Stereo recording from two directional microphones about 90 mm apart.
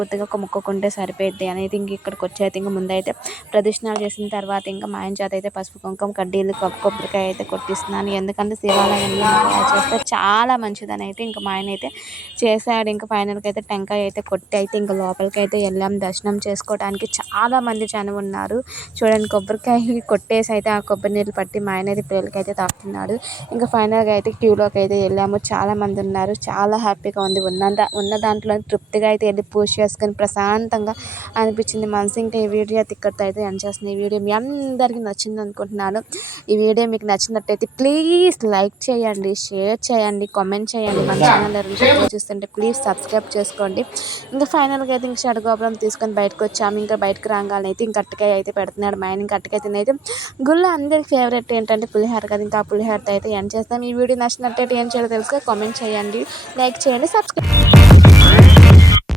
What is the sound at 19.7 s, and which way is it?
Speech, 20° right (ahead or behind).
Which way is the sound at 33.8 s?
65° right (ahead or behind).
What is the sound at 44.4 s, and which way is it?
A woman's voice, 60° right (ahead or behind).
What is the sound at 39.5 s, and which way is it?
A woman's voice, 50° right (ahead or behind).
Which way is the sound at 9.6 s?
Centre (ahead or behind).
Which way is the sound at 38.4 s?
45° right (ahead or behind).